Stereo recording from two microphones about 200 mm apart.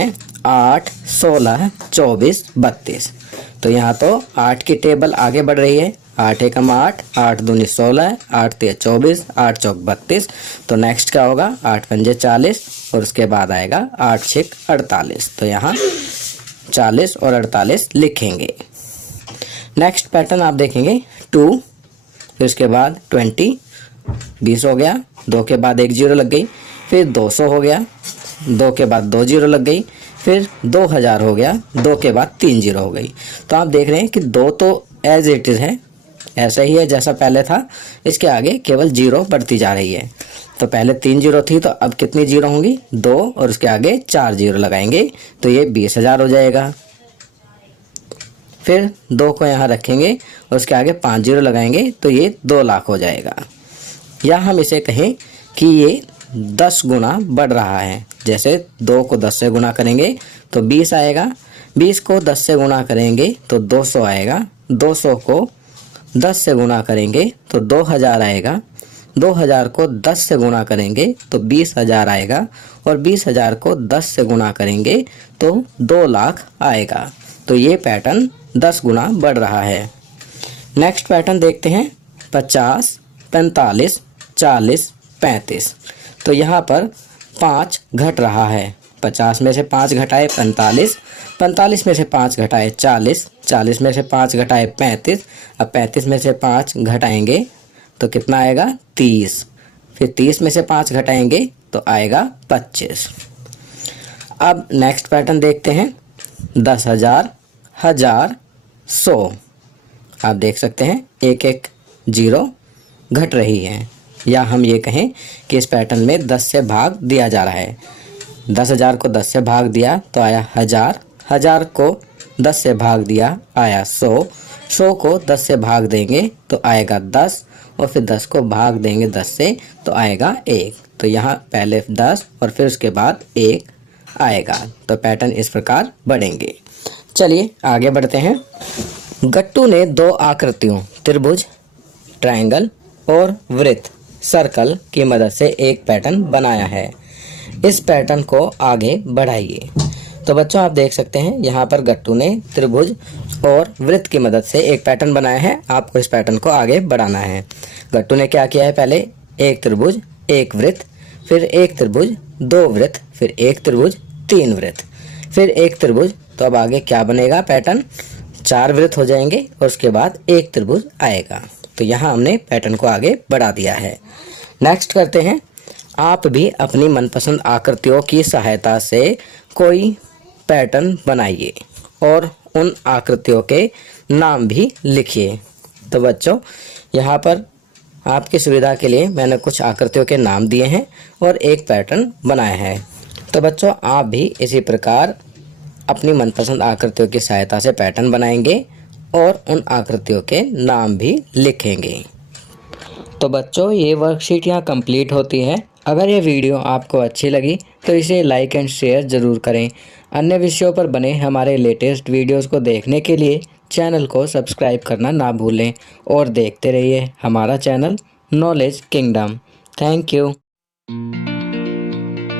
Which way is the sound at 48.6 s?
40° right (ahead or behind).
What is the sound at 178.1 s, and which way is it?
Speech, 40° right (ahead or behind).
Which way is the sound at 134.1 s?
35° right (ahead or behind).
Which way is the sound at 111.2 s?
40° right (ahead or behind).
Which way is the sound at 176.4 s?
40° right (ahead or behind).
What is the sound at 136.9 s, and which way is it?
Speech, 20° right (ahead or behind).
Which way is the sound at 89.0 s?
35° right (ahead or behind).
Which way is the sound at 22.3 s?
40° right (ahead or behind).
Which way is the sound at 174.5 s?
15° right (ahead or behind).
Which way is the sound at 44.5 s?
40° right (ahead or behind).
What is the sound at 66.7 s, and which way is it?
Speech, 40° right (ahead or behind).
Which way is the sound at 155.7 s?
40° right (ahead or behind).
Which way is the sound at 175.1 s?
35° right (ahead or behind).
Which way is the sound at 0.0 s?
35° right (ahead or behind).